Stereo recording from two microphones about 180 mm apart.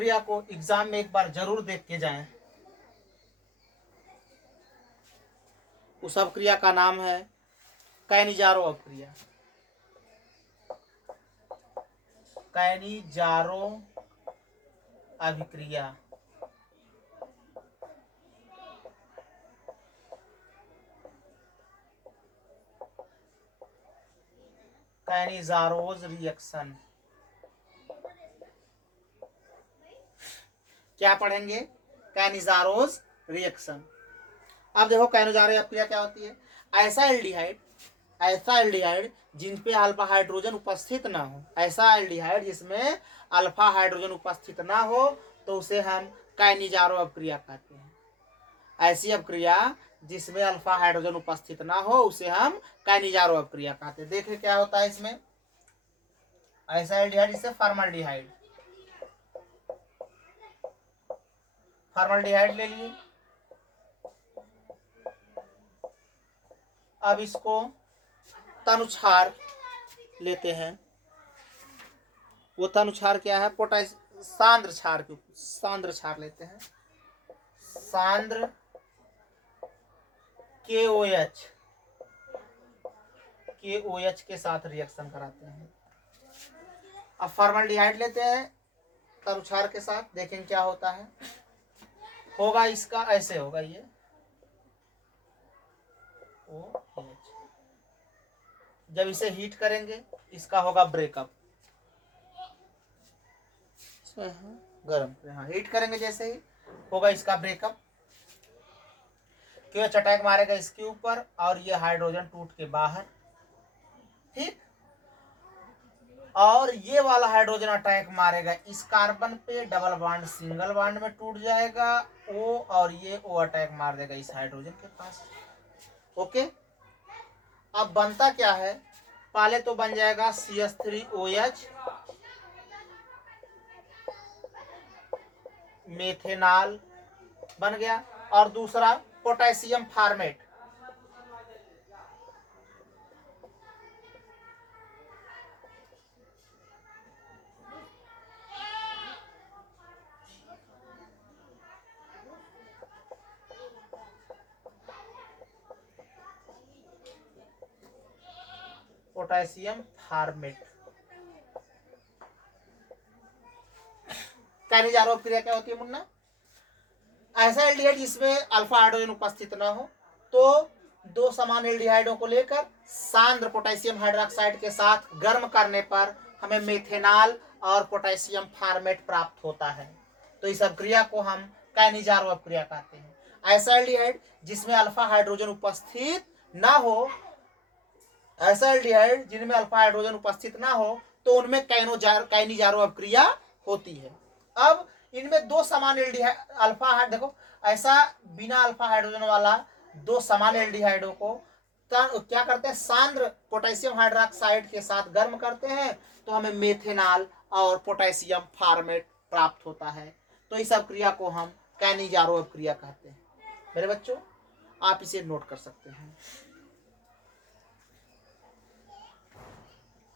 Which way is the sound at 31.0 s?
35° right (ahead or behind).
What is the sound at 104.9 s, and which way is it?
Speech, 35° right (ahead or behind).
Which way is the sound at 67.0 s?
15° right (ahead or behind).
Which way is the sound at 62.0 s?
20° right (ahead or behind).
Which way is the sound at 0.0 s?
5° right (ahead or behind).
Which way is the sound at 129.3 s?
5° right (ahead or behind).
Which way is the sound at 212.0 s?
35° right (ahead or behind).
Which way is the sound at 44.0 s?
30° right (ahead or behind).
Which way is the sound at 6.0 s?
30° right (ahead or behind).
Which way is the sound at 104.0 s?
30° right (ahead or behind).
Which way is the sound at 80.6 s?
10° right (ahead or behind).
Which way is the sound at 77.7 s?
10° right (ahead or behind).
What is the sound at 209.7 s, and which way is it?
Speech, 15° right (ahead or behind).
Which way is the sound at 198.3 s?
25° right (ahead or behind).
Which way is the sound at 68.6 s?
30° right (ahead or behind).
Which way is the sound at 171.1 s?
30° right (ahead or behind).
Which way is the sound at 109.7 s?
15° right (ahead or behind).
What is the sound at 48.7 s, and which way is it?
Speech, 30° right (ahead or behind).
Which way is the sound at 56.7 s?
20° right (ahead or behind).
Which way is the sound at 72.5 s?
35° right (ahead or behind).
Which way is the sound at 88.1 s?
10° right (ahead or behind).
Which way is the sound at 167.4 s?
30° right (ahead or behind).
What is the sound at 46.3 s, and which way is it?
Speech, 30° right (ahead or behind).